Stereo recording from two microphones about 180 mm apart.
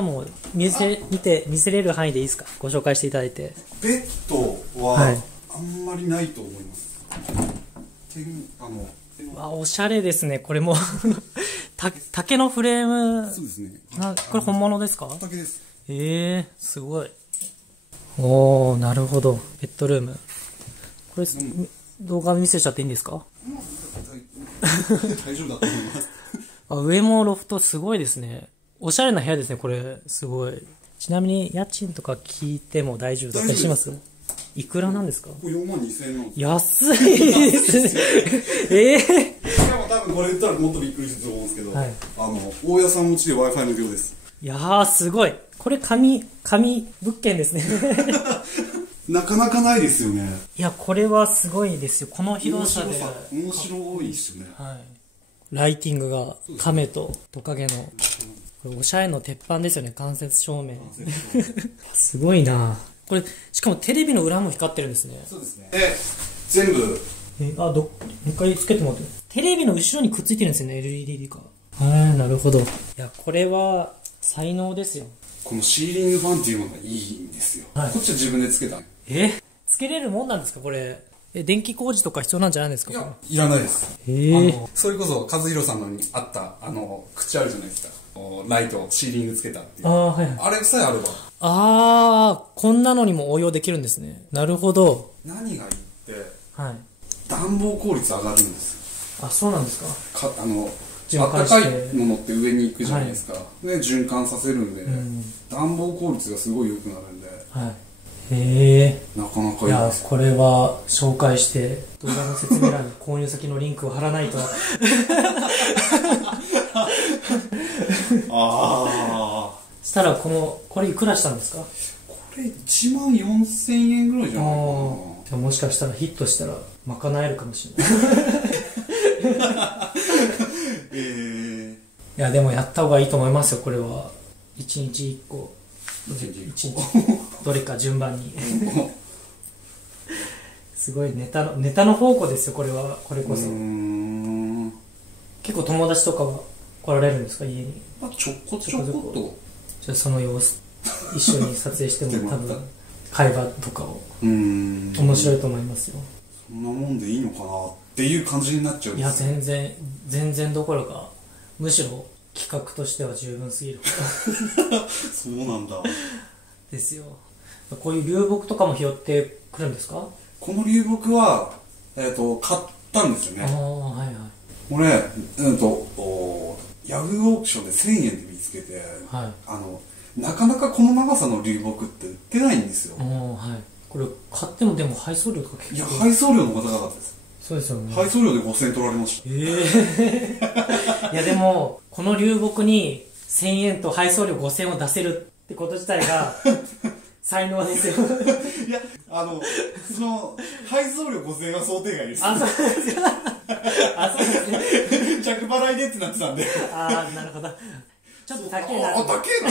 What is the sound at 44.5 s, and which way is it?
Speech, 5° left (ahead or behind).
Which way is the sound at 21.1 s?
10° left (ahead or behind).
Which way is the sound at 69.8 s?
40° left (ahead or behind).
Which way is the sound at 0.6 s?
20° left (ahead or behind).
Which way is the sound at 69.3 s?
40° left (ahead or behind).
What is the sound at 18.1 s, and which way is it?
Speech, centre (ahead or behind).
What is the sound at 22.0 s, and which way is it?
Speech, 15° left (ahead or behind).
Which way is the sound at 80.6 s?
55° right (ahead or behind).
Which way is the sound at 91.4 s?
35° left (ahead or behind).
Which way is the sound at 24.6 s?
15° left (ahead or behind).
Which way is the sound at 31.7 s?
5° right (ahead or behind).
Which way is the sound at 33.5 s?
25° right (ahead or behind).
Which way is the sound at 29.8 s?
15° left (ahead or behind).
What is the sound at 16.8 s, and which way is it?
Speech, centre (ahead or behind).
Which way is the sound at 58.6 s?
55° left (ahead or behind).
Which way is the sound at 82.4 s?
55° left (ahead or behind).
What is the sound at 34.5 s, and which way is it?
Speech, 5° left (ahead or behind).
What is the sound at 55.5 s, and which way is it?
Speech, 50° left (ahead or behind).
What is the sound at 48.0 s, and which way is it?
Speech, 70° right (ahead or behind).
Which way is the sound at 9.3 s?
Centre (ahead or behind).